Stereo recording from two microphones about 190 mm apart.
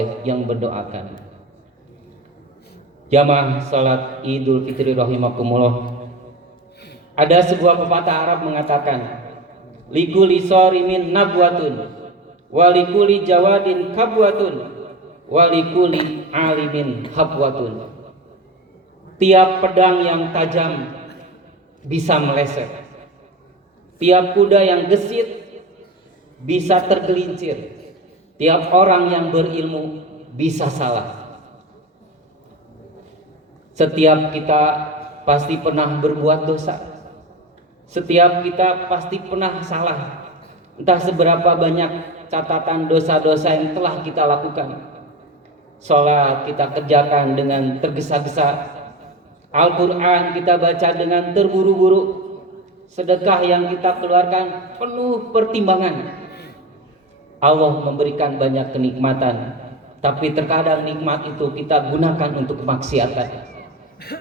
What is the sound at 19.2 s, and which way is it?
A man's voice, 35° right (ahead or behind).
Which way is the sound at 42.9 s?
35° right (ahead or behind).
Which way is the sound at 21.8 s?
35° right (ahead or behind).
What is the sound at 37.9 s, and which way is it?
A man's voice, 35° right (ahead or behind).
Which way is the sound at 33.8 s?
40° right (ahead or behind).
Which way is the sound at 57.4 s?
35° right (ahead or behind).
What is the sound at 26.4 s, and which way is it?
A man's voice, 35° right (ahead or behind).